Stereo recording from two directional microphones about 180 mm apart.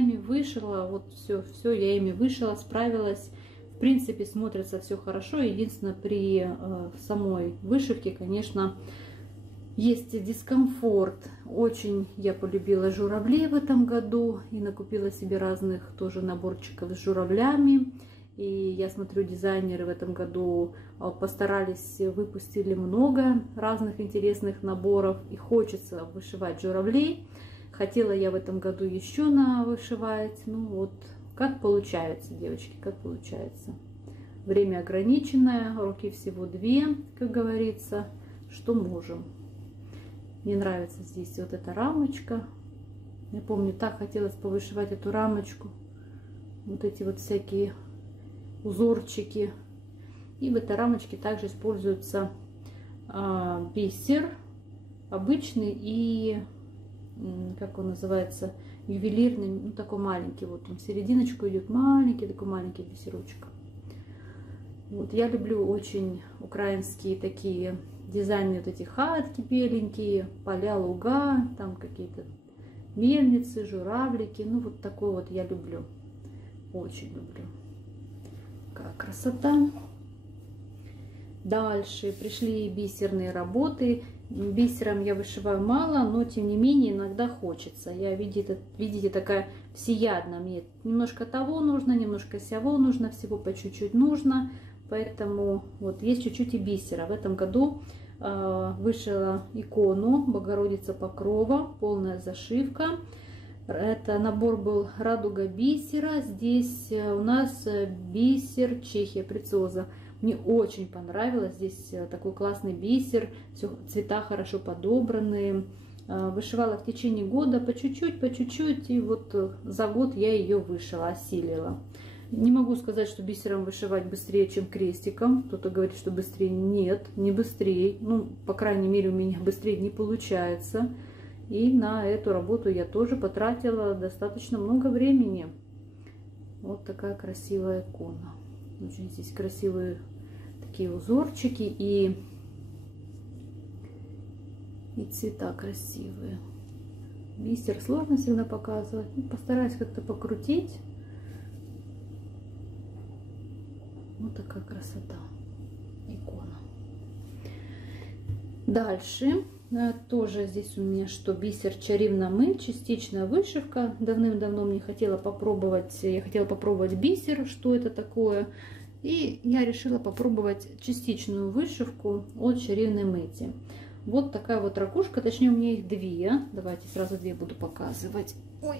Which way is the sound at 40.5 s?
15° right (ahead or behind).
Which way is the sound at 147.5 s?
15° right (ahead or behind).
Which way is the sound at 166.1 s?
45° right (ahead or behind).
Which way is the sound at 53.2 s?
30° right (ahead or behind).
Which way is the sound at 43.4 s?
15° right (ahead or behind).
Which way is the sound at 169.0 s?
65° right (ahead or behind).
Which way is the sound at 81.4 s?
35° right (ahead or behind).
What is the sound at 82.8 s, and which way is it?
A woman's voice, 15° right (ahead or behind).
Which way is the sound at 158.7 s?
20° right (ahead or behind).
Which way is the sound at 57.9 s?
25° right (ahead or behind).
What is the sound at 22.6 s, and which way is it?
A woman's voice, 15° right (ahead or behind).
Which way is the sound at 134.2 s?
15° right (ahead or behind).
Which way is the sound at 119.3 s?
15° right (ahead or behind).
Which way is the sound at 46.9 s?
15° right (ahead or behind).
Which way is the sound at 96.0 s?
30° right (ahead or behind).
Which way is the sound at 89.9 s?
25° right (ahead or behind).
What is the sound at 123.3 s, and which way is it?
A woman's voice, 20° right (ahead or behind).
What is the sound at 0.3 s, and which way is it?
Speech, 30° right (ahead or behind).